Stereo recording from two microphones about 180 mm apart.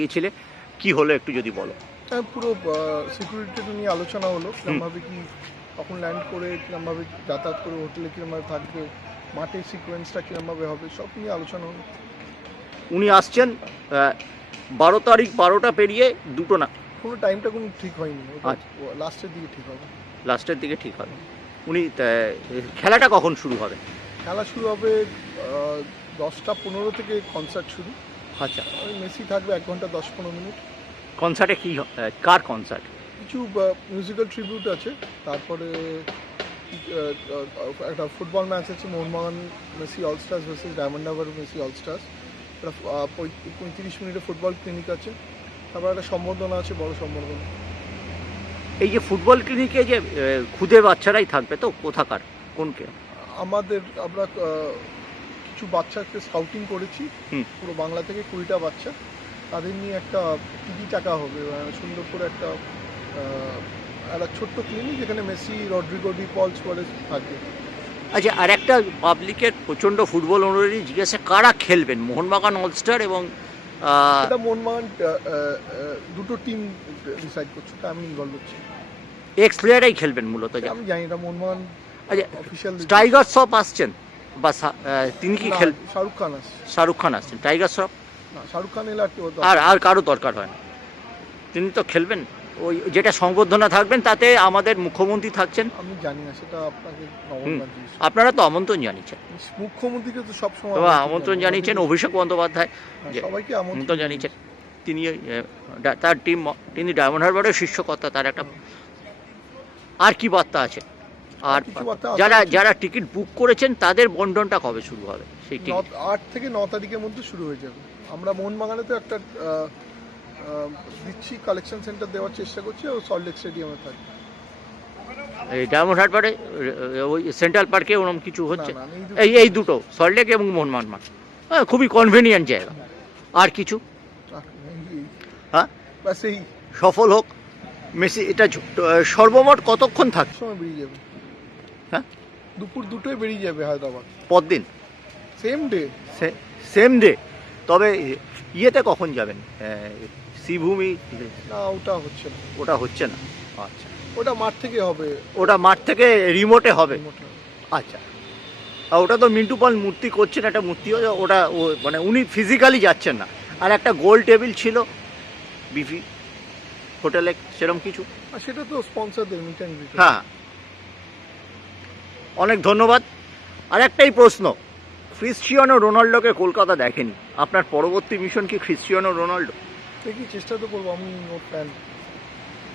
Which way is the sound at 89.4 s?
Centre (ahead or behind).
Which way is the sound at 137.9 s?
Centre (ahead or behind).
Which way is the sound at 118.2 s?
20° right (ahead or behind).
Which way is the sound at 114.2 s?
Centre (ahead or behind).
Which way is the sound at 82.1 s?
5° right (ahead or behind).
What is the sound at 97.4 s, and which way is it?
A man's voice, centre (ahead or behind).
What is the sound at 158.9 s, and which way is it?
Speech, centre (ahead or behind).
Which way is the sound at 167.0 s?
Centre (ahead or behind).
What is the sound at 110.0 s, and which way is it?
A man's voice, centre (ahead or behind).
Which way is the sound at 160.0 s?
Centre (ahead or behind).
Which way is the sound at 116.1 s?
15° right (ahead or behind).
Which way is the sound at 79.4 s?
5° right (ahead or behind).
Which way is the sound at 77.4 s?
20° right (ahead or behind).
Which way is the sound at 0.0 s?
Centre (ahead or behind).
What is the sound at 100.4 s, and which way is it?
A man's voice, 5° right (ahead or behind).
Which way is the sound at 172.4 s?
Centre (ahead or behind).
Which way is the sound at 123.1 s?
20° right (ahead or behind).